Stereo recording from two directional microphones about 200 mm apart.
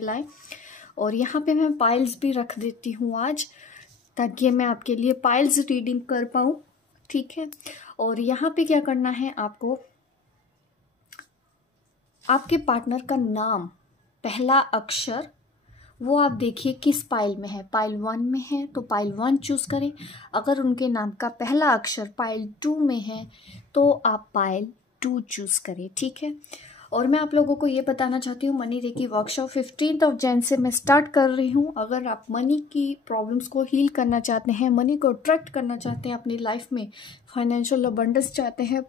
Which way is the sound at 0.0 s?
40° left (ahead or behind).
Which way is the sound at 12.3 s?
30° left (ahead or behind).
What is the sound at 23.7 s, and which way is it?
A woman's voice, 35° left (ahead or behind).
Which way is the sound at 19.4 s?
30° left (ahead or behind).